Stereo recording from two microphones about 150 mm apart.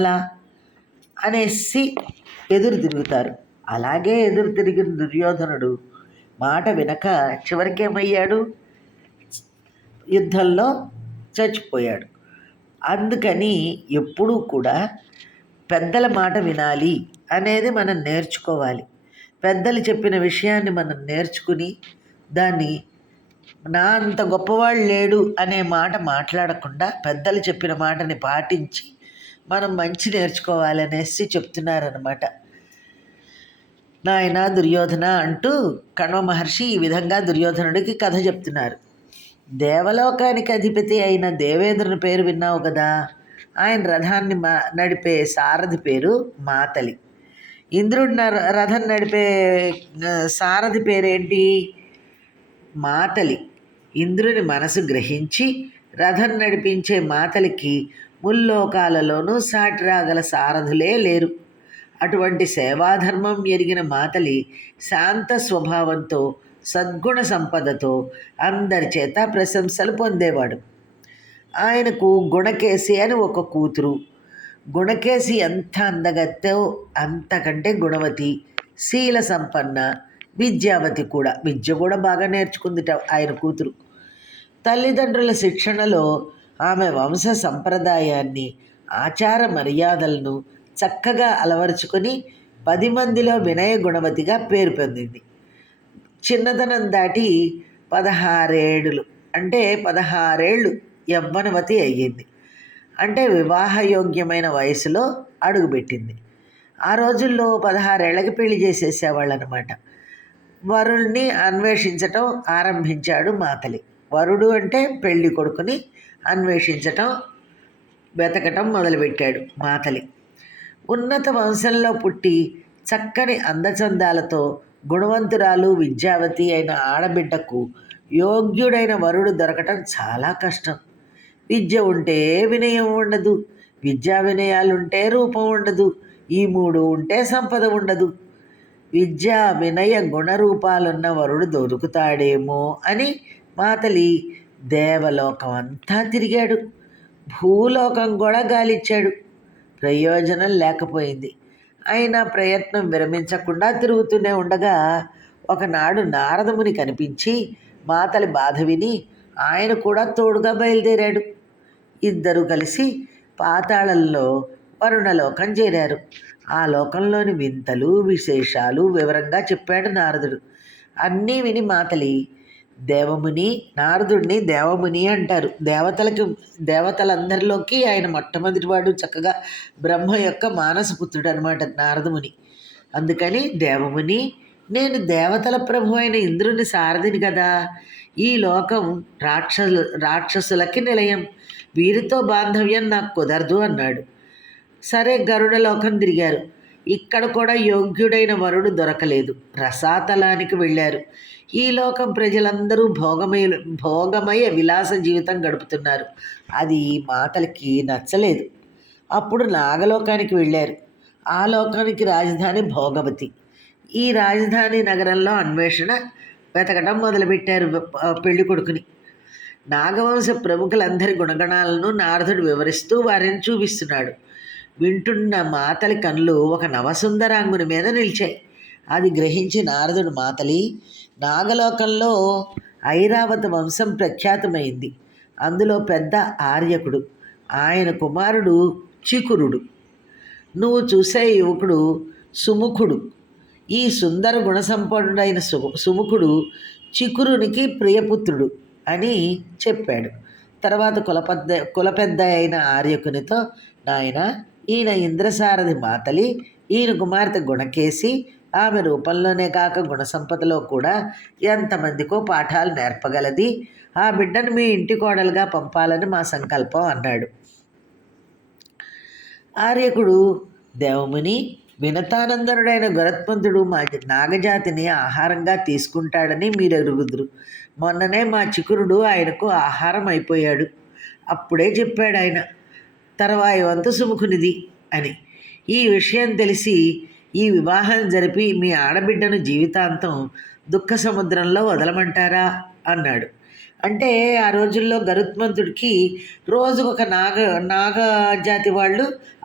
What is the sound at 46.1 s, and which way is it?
Speech, 50° left (ahead or behind).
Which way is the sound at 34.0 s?
50° left (ahead or behind).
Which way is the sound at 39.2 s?
40° left (ahead or behind).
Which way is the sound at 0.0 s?
35° left (ahead or behind).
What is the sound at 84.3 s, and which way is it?
Speech, 45° left (ahead or behind).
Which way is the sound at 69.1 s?
55° left (ahead or behind).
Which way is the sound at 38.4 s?
55° left (ahead or behind).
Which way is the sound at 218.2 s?
40° left (ahead or behind).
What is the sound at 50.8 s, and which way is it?
A man's voice, 40° left (ahead or behind).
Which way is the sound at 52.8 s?
55° left (ahead or behind).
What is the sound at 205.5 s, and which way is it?
Speech, 45° left (ahead or behind).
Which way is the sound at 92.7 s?
45° left (ahead or behind).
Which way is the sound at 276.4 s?
55° left (ahead or behind).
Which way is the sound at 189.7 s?
45° left (ahead or behind).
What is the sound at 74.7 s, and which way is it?
Speech, 55° left (ahead or behind).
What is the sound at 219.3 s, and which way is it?
Speech, 50° left (ahead or behind).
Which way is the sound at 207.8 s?
45° left (ahead or behind).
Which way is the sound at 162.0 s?
45° left (ahead or behind).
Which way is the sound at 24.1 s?
40° left (ahead or behind).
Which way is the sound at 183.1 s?
45° left (ahead or behind).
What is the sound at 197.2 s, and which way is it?
Speech, 45° left (ahead or behind).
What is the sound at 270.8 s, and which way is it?
Speech, 40° left (ahead or behind).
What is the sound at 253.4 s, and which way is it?
Speech, 40° left (ahead or behind).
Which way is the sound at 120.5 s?
50° left (ahead or behind).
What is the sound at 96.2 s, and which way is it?
Speech, 45° left (ahead or behind).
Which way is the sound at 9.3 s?
35° left (ahead or behind).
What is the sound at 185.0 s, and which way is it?
Speech, 25° left (ahead or behind).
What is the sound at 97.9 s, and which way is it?
Speech, 50° left (ahead or behind).